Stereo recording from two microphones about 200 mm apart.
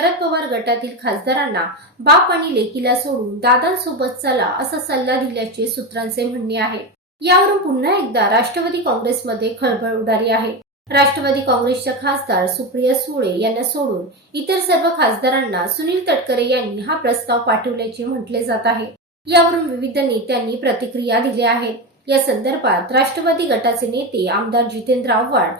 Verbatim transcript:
शरद पवार गटातील खासदारांना बाप आणि लेकीला सोडून दादांसोबत चला असा सल्ला दिल्याचे सूत्रांचे म्हणणे आहे। यावरून पुन्हा एकदा राष्ट्रवादी काँग्रेसमध्ये खळबळ उडाली आहे। राष्ट्रवादी काँग्रेसच्या खासदार सुप्रिया सुळे यांना सोडून इतर सर्व खासदारांना सुनील तटकरे यांनी हा प्रस्ताव पाठवल्याचे म्हटले जात आहे। यावरून विविध नेत्यांनी प्रतिक्रिया दिल्या आहेत। या संदर्भात राष्ट्रवादी गटाचे नेते आमदार जितेंद्र आव्हाड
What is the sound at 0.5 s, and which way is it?
A woman's voice, 55° right (ahead or behind).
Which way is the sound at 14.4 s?
55° right (ahead or behind).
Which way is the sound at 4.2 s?
55° right (ahead or behind).